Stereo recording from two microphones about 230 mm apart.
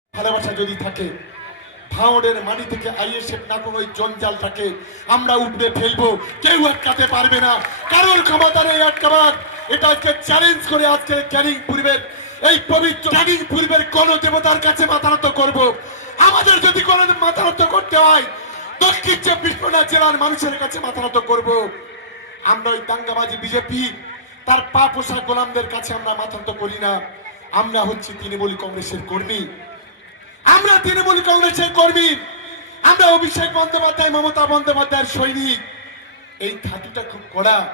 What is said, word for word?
ভালোবাসা যদি থাকে, ভাঙড়ের মাটি থেকে আইএসএফ না কোনো জঞ্জাল থাকে, আমরা উপরে ফেলবো, কেউ আটকাতে পারবে না, কারোর ক্ষমতা নেই আটকাবার। এটা আজকে চ্যালেঞ্জ করে আজকে ক্যানিং পূর্বের এই পবিত্র ক্যানিং পূর্বের কোন দেবতার কাছে মাথা নত করব। আমাদের যদি কোনো মাথা নত করতে হয় দক্ষিণ চব্বিশ পরগনা জেলার মানুষের কাছে মাথা নত করব। আমরা ওই দাঙ্গাবাজি বিজেপি তার পা পোষা গোলামদের কাছে আমরা মাথা নত করি না। আমরা হচ্ছি তৃণমূল কংগ্রেসের কর্মী, আমরা তৃণমূল কংগ্রেসের কর্মী, আমরা অভিষেক বন্দ্যোপাধ্যায় মমতা বন্দ্যোপাধ্যায়ের সৈনিক। এই ধাতুটা খুব কড়া।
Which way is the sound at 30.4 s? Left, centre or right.
Left.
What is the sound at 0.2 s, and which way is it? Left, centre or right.
A man's voice, left.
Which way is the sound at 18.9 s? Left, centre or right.
Left.